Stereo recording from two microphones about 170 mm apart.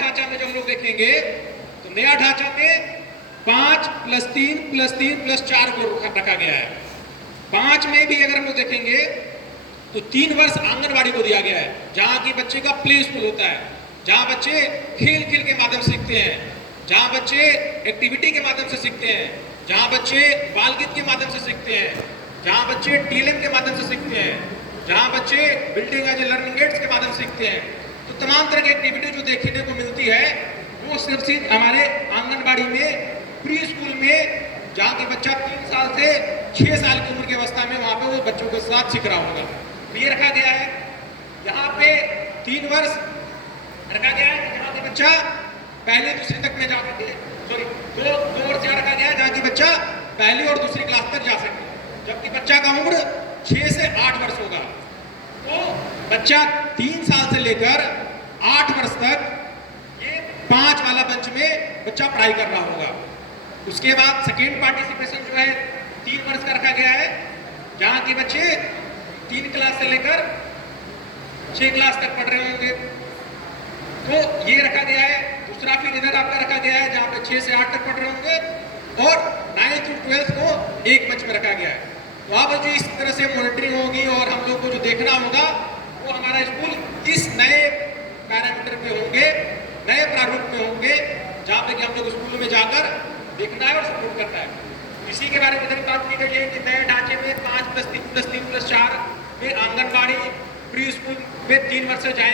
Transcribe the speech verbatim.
ढांचा में जब हम लोग देखेंगे तो नया ढांचा में पांच प्लस तीन प्लस तीन प्लस चार को रखा गया है। पांच में भी अगर हम लोग देखेंगे तो तीन वर्ष आंगनबाड़ी को दिया गया है, जहां की बच्चे का प्ले स्कूल होता है, जहां बच्चे खेल खेल के माध्यम से सीखते हैं, जहां बच्चे एक्टिविटी के माध्यम से सीखते हैं, जहां बच्चे बाल गीत के माध्यम से सीखते हैं, जहां बच्चे टीएलएम के माध्यम से सीखते हैं, जहां बच्चे building as a learning ads के माध्यम से सीखते हैं। तो तमाम तरह की एक्टिविटी जो देखने को मिलती है वो सिर्फ सिर्फ हमारे आंगनबाड़ी में, प्री स्कूल में, जहाँ के बच्चा तीन साल से छः साल की उम्र की अवस्था में वहाँ पे वो बच्चों के साथ सीख रहा होगा। ये रखा गया है। यहाँ पे तीन वर्ष रखा गया है जहाँ के बच्चा पहले दूसरी तक में जा सके, सॉरी दो दो वर्ष यहाँ रखा गया है जहाँ की बच्चा पहली और दूसरी क्लास तक जा सके, जबकि बच्चा का उम्र छः से आठ वर्ष होगा। तो बच्चा तीन साल से लेकर आठ वर्ष तक ये पाँच वाला बेंच में बच्चा पढ़ाई कर रहा होगा। उसके बाद सेकेंड पार्टिसिपेशन जो है तीन वर्ष का रखा गया है, जहाँ के बच्चे तीन क्लास से लेकर छः क्लास तक पढ़ रहे होंगे। तो ये रखा गया है। दूसरा फिर इधर आपका रखा गया है जहाँ पे छः से आठ तक पढ़ रहे होंगे, और नाइन्थ टू ट्वेल्थ को एक बेंच में रखा गया है। तो अब जो इस तरह से मॉनिटरिंग होगी और हम लोग को जो देखना होगा वो हमारा स्कूल इस नए पैरामीटर पे होंगे, नए प्रारूप में होंगे, जहाँ पे कि हम लोग स्कूलों में जाकर देखना है और सपोर्ट करना है। इसी के बारे में इधर बात की गई है कि नए ढांचे में पाँच प्लस तीन प्लस तीन प्लस चार में आंगनबाड़ी प्री स्कूल में तीन वर्ष से जाएंगे।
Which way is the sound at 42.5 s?
90° left.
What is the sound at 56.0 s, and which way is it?
A man's voice, 80° left.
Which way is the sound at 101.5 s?
75° left (ahead or behind).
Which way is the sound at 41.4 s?
90° left.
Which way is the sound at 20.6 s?
75° left (ahead or behind).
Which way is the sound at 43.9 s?
80° left.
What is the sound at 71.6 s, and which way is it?
Speech, 80° left.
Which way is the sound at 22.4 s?
75° left (ahead or behind).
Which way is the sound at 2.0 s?
75° left (ahead or behind).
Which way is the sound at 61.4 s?
80° left.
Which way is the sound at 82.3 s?
80° left.